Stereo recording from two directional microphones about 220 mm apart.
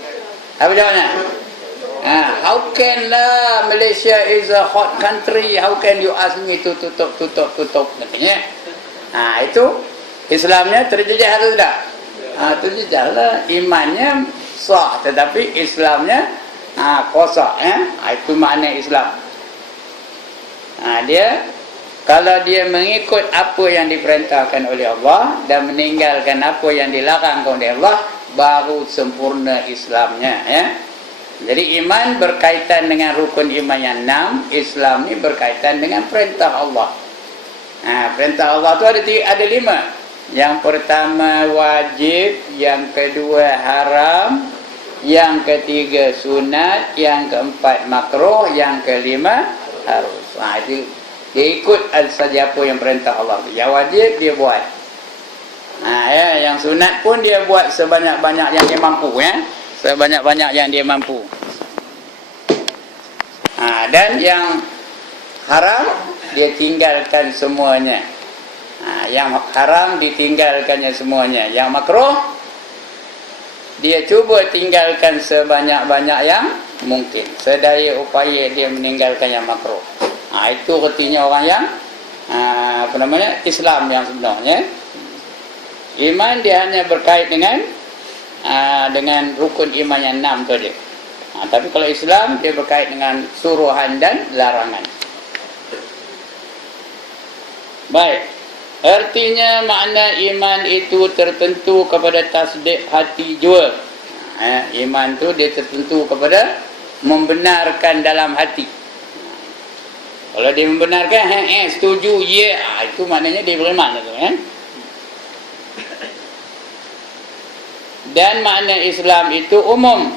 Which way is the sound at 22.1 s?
10° right (ahead or behind).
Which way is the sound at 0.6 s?
20° right (ahead or behind).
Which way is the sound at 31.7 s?
10° right (ahead or behind).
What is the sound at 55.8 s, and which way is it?
Speech, 15° right (ahead or behind).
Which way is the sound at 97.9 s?
25° right (ahead or behind).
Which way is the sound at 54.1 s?
15° right (ahead or behind).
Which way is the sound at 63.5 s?
10° right (ahead or behind).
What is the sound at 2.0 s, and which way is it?
A man's voice, 25° right (ahead or behind).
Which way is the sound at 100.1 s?
20° right (ahead or behind).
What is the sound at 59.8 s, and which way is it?
Speech, 10° right (ahead or behind).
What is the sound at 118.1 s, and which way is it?
A man's voice, 25° right (ahead or behind).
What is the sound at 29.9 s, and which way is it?
Speech, 10° left (ahead or behind).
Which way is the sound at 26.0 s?
10° right (ahead or behind).